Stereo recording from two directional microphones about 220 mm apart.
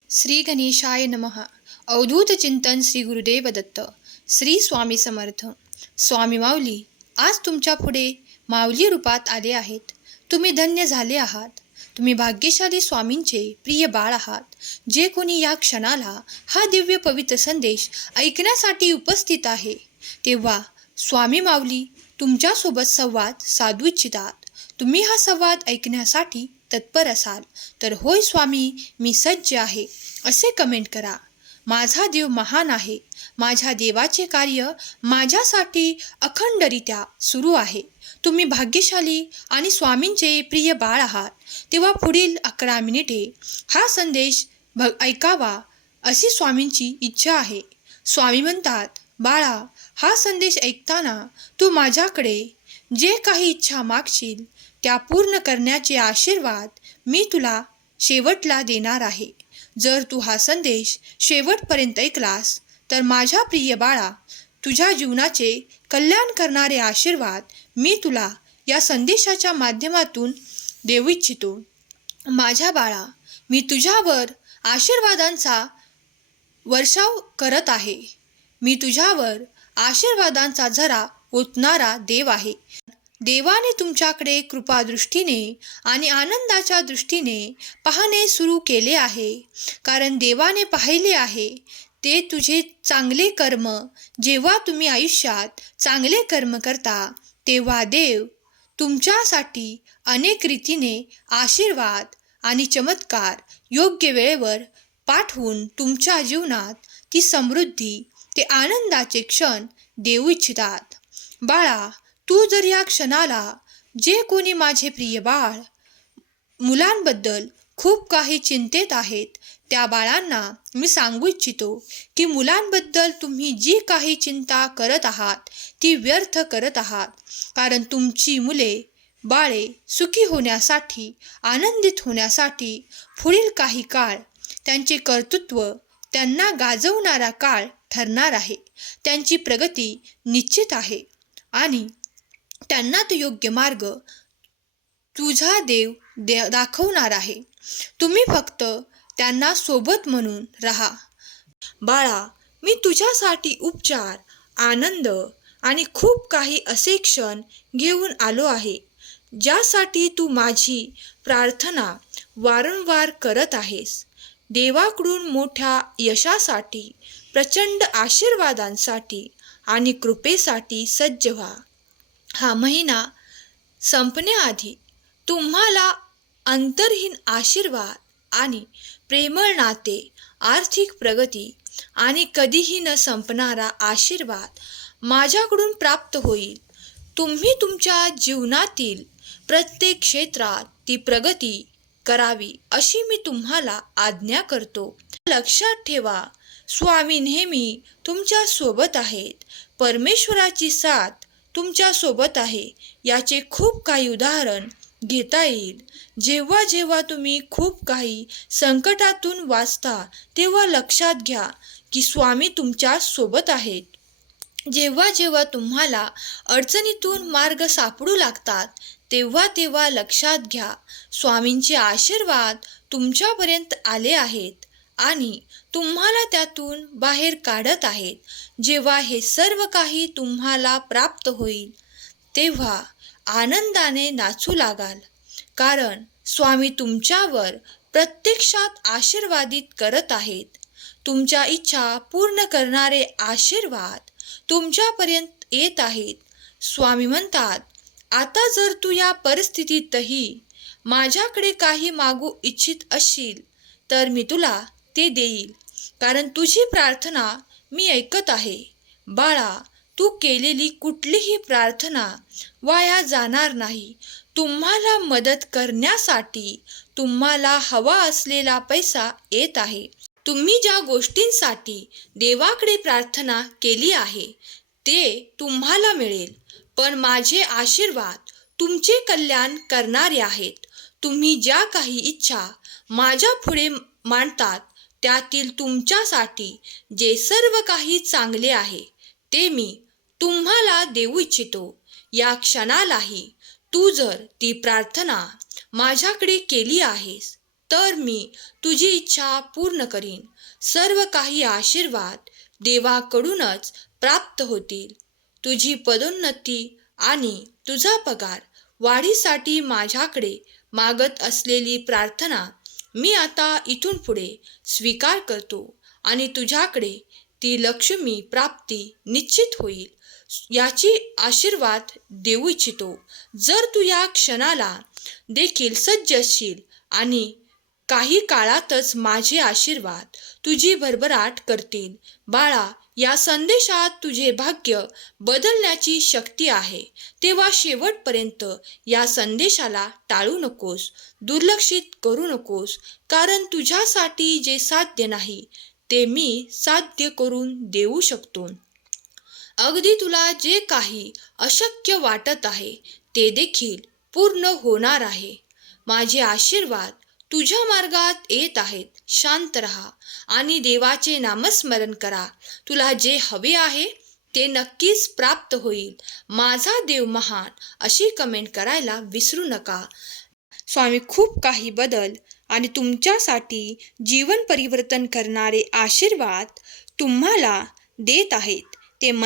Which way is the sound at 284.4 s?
45° right (ahead or behind).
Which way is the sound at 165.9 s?
45° right (ahead or behind).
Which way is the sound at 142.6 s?
40° right (ahead or behind).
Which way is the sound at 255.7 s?
25° right (ahead or behind).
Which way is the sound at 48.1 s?
40° right (ahead or behind).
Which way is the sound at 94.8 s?
40° right (ahead or behind).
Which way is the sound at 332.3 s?
45° right (ahead or behind).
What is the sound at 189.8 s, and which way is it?
A woman's voice, 45° right (ahead or behind).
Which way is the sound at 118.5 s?
40° right (ahead or behind).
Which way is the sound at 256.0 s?
45° right (ahead or behind).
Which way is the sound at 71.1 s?
40° right (ahead or behind).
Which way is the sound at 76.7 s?
40° right (ahead or behind).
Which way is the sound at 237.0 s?
45° right (ahead or behind).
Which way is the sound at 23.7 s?
40° right (ahead or behind).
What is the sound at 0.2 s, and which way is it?
Speech, 45° right (ahead or behind).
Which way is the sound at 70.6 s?
35° right (ahead or behind).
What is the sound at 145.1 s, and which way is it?
Speech, 40° right (ahead or behind).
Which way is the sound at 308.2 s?
45° right (ahead or behind).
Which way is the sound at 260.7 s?
45° right (ahead or behind).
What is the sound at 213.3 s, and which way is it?
A woman's voice, 45° right (ahead or behind).